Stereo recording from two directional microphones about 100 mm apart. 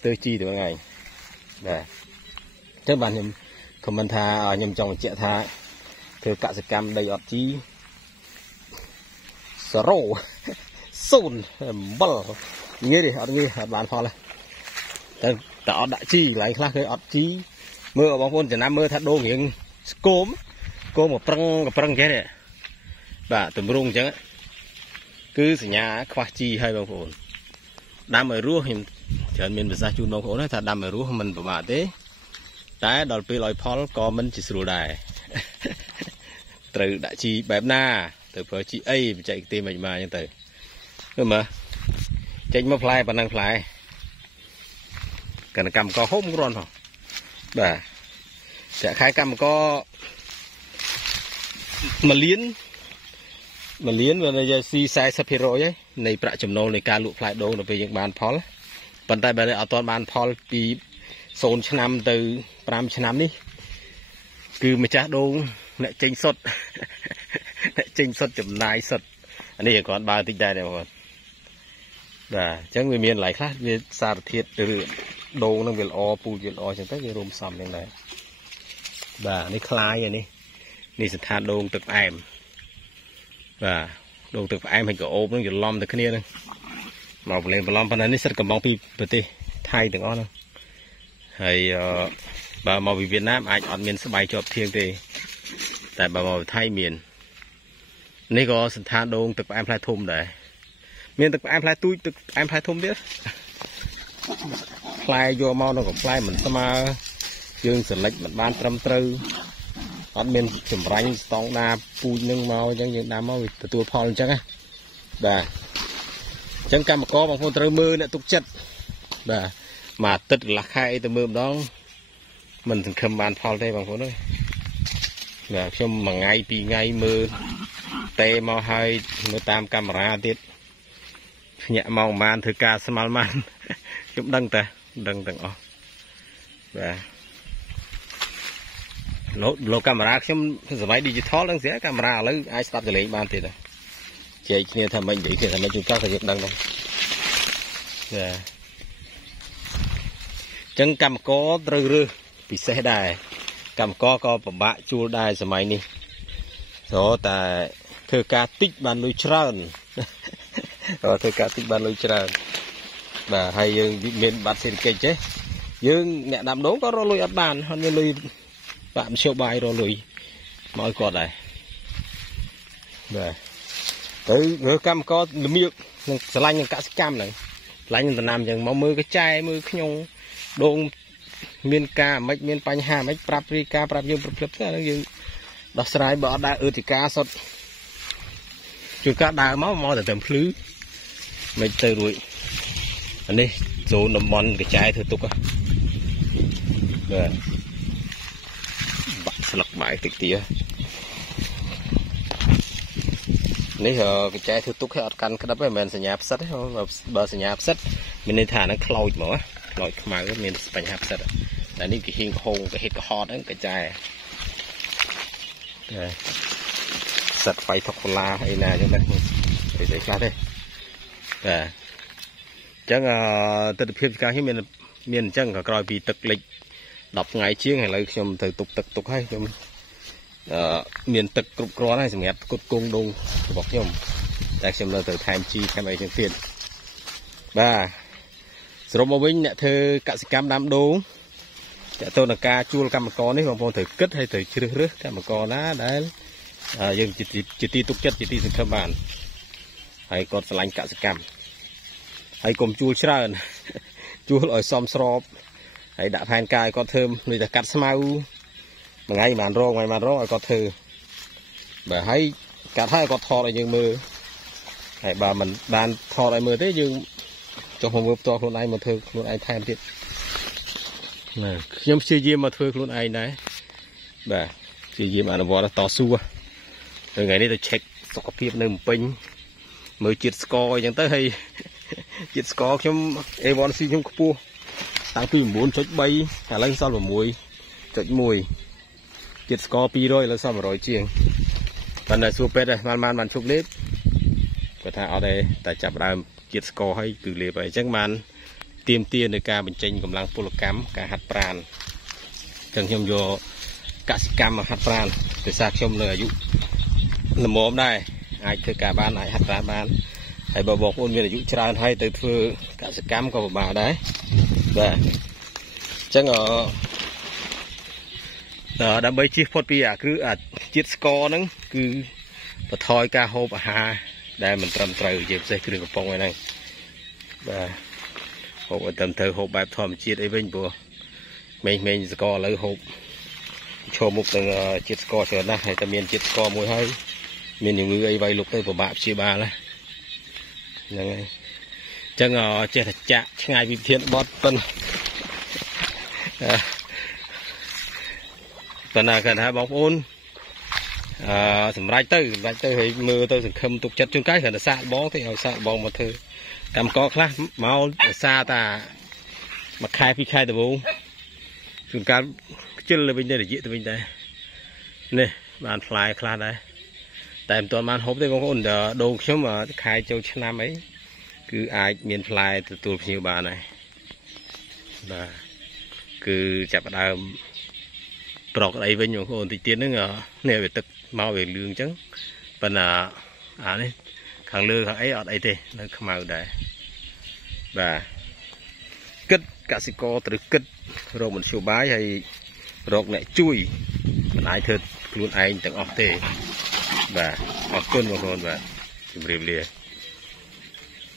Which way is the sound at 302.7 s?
20° right (ahead or behind).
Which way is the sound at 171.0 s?
25° left (ahead or behind).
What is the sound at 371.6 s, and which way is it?
Speech, 35° left (ahead or behind).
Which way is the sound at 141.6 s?
25° left (ahead or behind).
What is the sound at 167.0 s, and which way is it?
A man's voice, 15° left (ahead or behind).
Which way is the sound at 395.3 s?
35° left (ahead or behind).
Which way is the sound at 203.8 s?
20° left (ahead or behind).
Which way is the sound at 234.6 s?
30° right (ahead or behind).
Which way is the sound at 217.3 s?
20° left (ahead or behind).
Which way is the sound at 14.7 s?
20° left (ahead or behind).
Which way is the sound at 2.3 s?
35° left (ahead or behind).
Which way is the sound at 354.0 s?
70° left (ahead or behind).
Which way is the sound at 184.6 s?
35° left (ahead or behind).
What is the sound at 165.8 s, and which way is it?
Speech, 35° left (ahead or behind).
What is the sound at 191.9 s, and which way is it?
Speech, 30° left (ahead or behind).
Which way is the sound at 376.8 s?
Centre (ahead or behind).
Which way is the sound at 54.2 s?
60° left (ahead or behind).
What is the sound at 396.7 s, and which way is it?
Dog, 65° right (ahead or behind).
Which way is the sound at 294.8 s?
35° left (ahead or behind).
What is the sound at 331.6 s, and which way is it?
Speech, 10° left (ahead or behind).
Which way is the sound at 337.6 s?
40° left (ahead or behind).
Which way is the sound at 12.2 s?
10° left (ahead or behind).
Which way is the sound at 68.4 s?
Centre (ahead or behind).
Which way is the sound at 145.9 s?
25° left (ahead or behind).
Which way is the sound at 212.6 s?
5° left (ahead or behind).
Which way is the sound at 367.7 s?
5° left (ahead or behind).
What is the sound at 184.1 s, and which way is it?
A man's voice, 20° left (ahead or behind).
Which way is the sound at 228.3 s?
30° right (ahead or behind).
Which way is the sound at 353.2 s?
55° left (ahead or behind).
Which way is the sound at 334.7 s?
15° left (ahead or behind).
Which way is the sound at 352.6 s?
20° left (ahead or behind).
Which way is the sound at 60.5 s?
40° left (ahead or behind).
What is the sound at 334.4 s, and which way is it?
Speech, 5° left (ahead or behind).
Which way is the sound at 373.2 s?
20° left (ahead or behind).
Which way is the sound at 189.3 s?
30° left (ahead or behind).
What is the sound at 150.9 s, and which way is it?
Speech, 35° left (ahead or behind).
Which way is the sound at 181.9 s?
25° left (ahead or behind).